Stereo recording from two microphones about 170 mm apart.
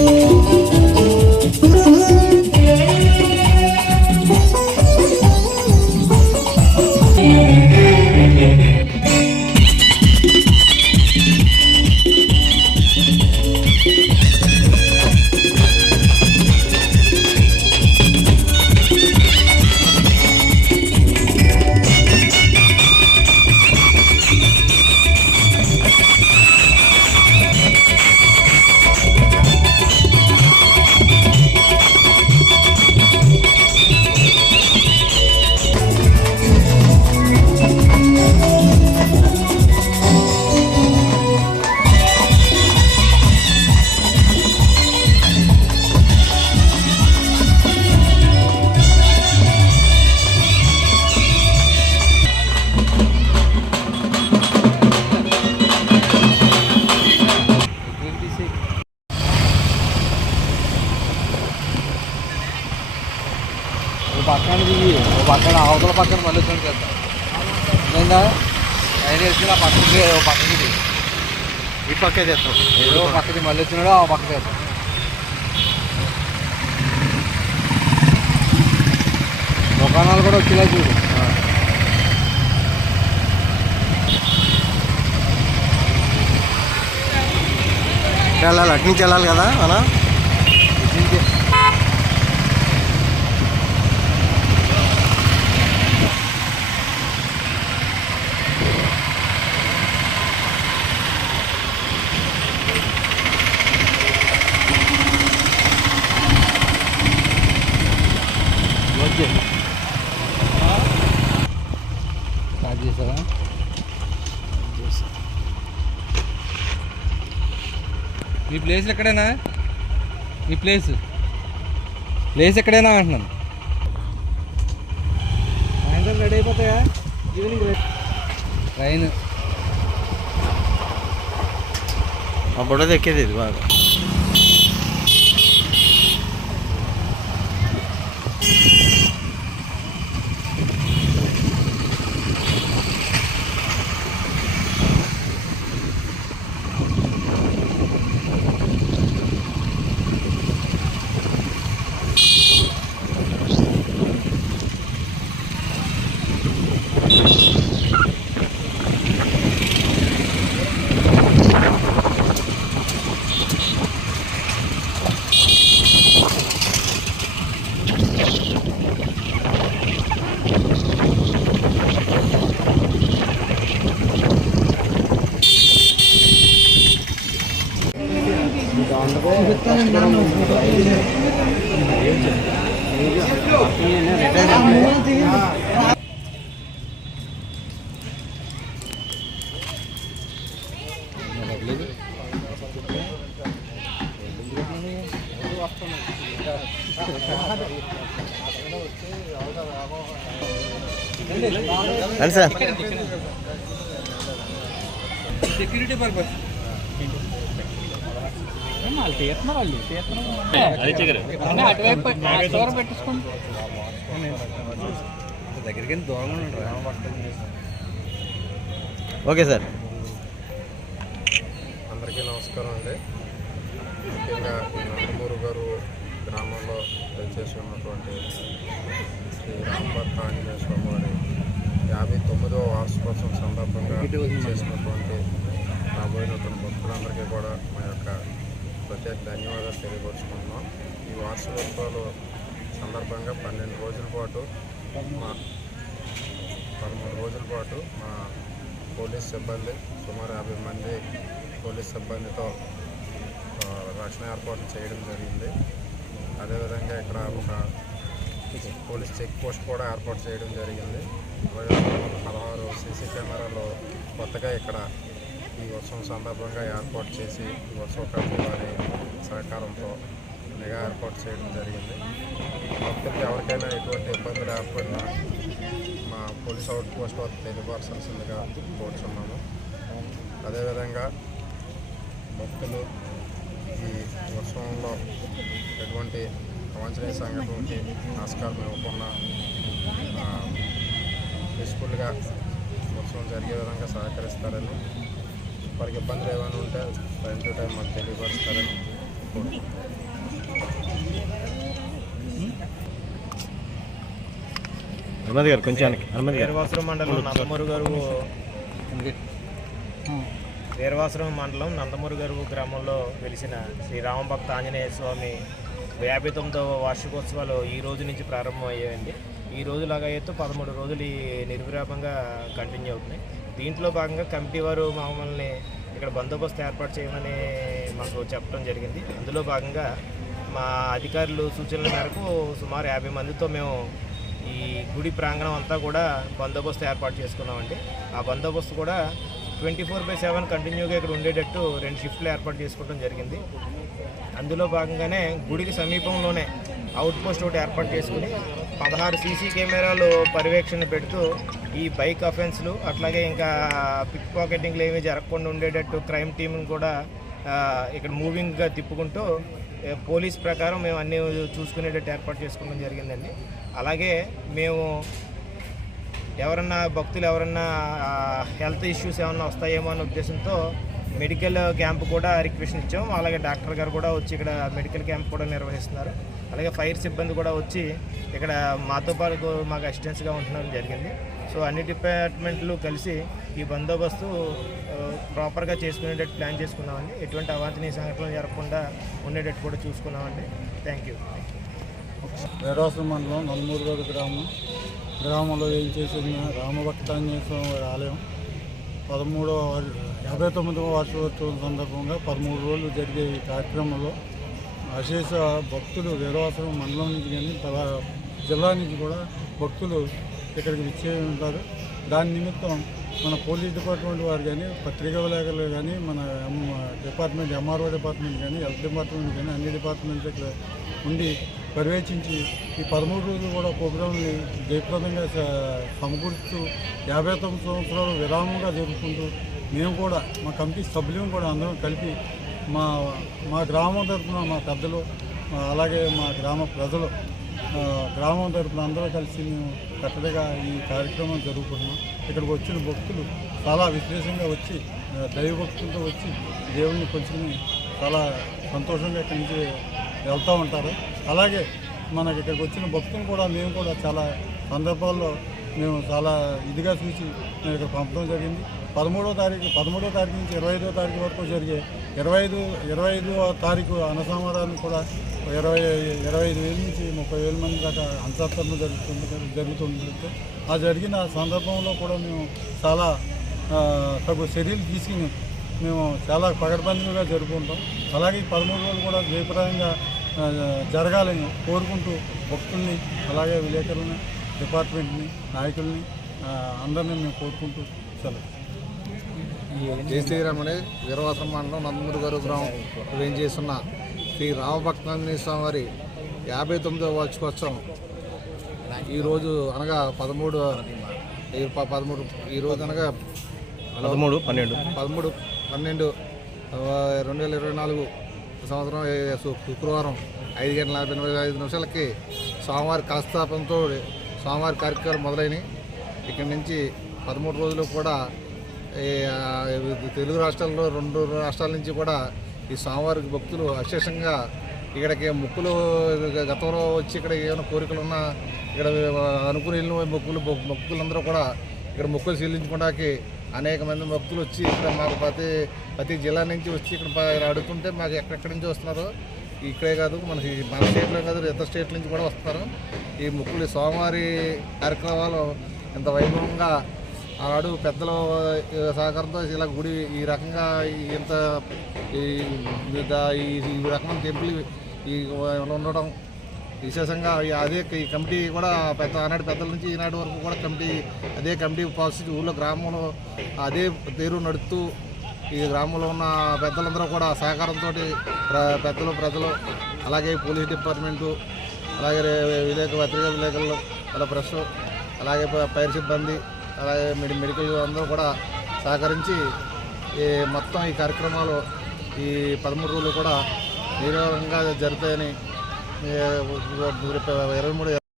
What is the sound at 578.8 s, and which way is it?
Speech, 25° left (ahead or behind).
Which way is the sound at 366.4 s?
10° right (ahead or behind).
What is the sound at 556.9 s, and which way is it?
A man's voice, 30° left (ahead or behind).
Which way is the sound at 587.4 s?
25° left (ahead or behind).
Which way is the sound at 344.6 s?
5° right (ahead or behind).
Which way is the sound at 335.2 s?
Centre (ahead or behind).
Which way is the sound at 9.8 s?
5° left (ahead or behind).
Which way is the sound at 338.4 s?
5° right (ahead or behind).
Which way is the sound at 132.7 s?
Centre (ahead or behind).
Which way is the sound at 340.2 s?
5° right (ahead or behind).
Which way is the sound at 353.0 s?
10° right (ahead or behind).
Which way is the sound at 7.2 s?
45° right (ahead or behind).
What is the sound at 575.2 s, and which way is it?
Speech, 30° left (ahead or behind).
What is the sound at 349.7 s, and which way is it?
A man's voice, 10° right (ahead or behind).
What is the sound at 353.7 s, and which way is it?
Speech, centre (ahead or behind).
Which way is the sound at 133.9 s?
30° left (ahead or behind).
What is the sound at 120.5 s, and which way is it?
Speech, 90° left.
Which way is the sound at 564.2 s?
25° left (ahead or behind).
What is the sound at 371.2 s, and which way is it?
Speech, 10° right (ahead or behind).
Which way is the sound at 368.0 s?
5° left (ahead or behind).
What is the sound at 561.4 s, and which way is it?
Speech, 30° left (ahead or behind).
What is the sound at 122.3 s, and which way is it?
Speech, 75° left (ahead or behind).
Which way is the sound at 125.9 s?
50° right (ahead or behind).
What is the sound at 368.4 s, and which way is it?
Speech, 10° right (ahead or behind).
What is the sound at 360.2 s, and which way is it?
Speech, 10° right (ahead or behind).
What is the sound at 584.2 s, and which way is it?
Speech, 30° left (ahead or behind).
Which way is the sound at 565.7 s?
30° left (ahead or behind).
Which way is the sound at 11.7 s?
40° right (ahead or behind).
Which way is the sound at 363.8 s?
10° right (ahead or behind).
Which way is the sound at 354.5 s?
10° right (ahead or behind).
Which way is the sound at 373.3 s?
5° left (ahead or behind).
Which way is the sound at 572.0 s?
30° left (ahead or behind).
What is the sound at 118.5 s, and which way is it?
Speech, 90° left.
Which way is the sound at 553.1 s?
30° left (ahead or behind).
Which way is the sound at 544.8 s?
30° left (ahead or behind).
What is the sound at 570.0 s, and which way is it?
Speech, 30° left (ahead or behind).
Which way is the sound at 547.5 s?
30° left (ahead or behind).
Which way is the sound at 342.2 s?
5° right (ahead or behind).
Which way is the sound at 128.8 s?
85° left.